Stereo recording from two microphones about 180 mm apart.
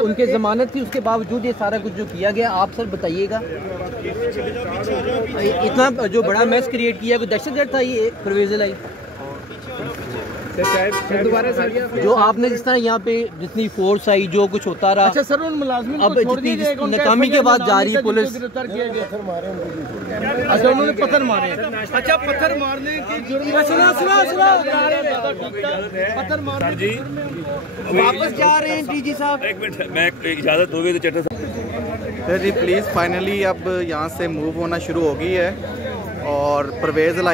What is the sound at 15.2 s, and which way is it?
Speech, 25° right (ahead or behind).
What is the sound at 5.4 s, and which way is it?
Speech, 55° left (ahead or behind).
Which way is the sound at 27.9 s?
55° left (ahead or behind).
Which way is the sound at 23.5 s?
65° left (ahead or behind).